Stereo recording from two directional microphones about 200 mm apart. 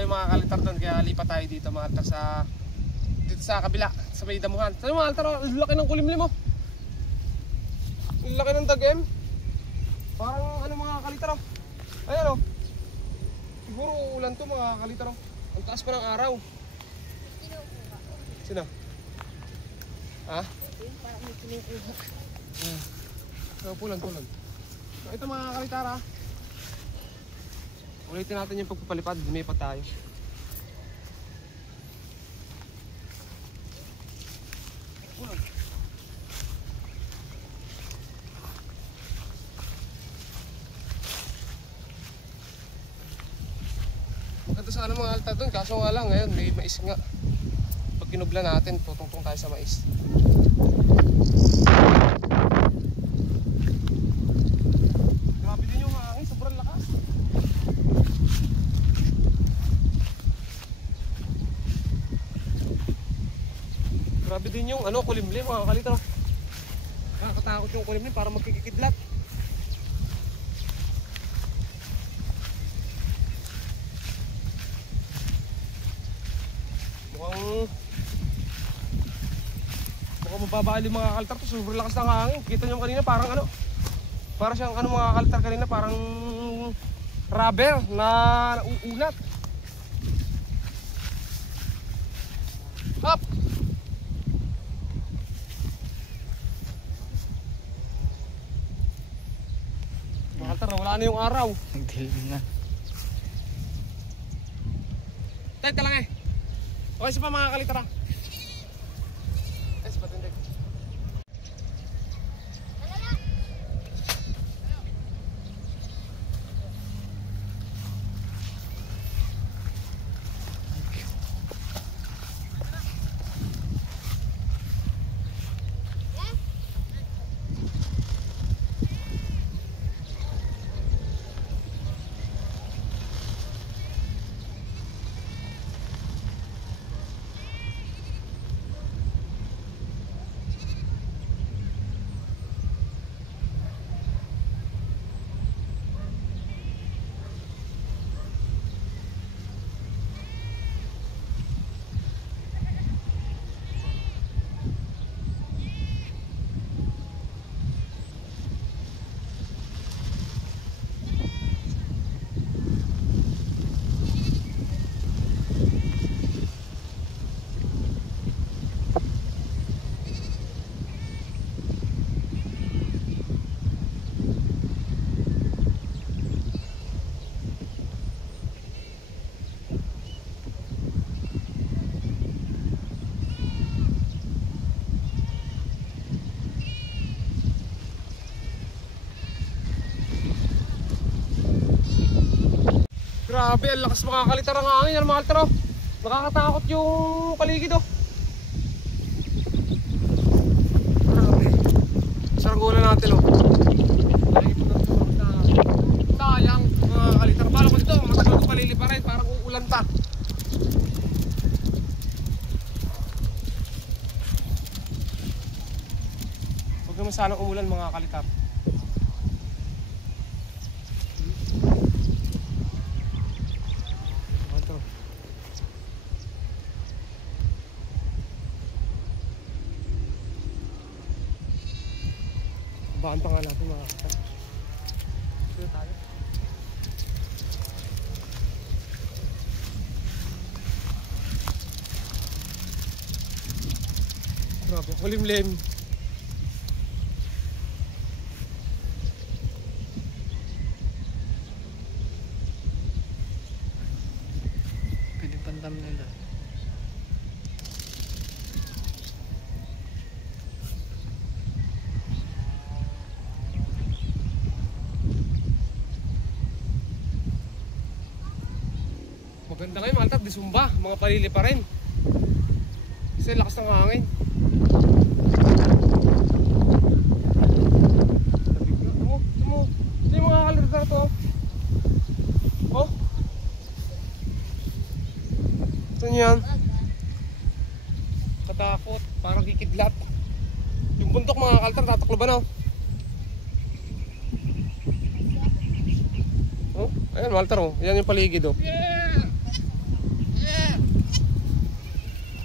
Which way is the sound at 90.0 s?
5° left (ahead or behind).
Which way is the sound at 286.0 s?
20° left (ahead or behind).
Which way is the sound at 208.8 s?
55° left (ahead or behind).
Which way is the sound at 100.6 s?
10° right (ahead or behind).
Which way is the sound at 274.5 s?
Centre (ahead or behind).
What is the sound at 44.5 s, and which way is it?
Speech, centre (ahead or behind).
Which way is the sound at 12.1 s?
Centre (ahead or behind).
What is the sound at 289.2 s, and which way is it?
Vehicle, 50° left (ahead or behind).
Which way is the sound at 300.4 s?
45° right (ahead or behind).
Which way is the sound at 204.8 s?
Centre (ahead or behind).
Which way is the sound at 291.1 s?
40° left (ahead or behind).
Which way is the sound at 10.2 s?
15° left (ahead or behind).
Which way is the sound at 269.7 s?
55° left (ahead or behind).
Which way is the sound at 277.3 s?
Centre (ahead or behind).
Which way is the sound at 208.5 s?
40° left (ahead or behind).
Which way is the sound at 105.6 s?
60° left (ahead or behind).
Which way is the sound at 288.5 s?
55° left (ahead or behind).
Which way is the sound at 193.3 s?
5° left (ahead or behind).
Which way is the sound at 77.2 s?
5° left (ahead or behind).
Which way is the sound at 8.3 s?
30° left (ahead or behind).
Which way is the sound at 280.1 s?
55° left (ahead or behind).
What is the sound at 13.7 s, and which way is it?
Speech, 55° right (ahead or behind).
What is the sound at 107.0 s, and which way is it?
Bleat, 30° left (ahead or behind).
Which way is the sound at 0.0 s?
Centre (ahead or behind).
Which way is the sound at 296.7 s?
25° left (ahead or behind).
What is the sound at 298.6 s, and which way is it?
Sheep, 55° right (ahead or behind).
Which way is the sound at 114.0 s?
60° left (ahead or behind).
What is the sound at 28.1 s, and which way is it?
Speech, centre (ahead or behind).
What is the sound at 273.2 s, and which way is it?
Speech, 60° left (ahead or behind).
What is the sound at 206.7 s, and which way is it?
Boat, centre (ahead or behind).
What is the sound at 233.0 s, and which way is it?
Speech, 40° left (ahead or behind).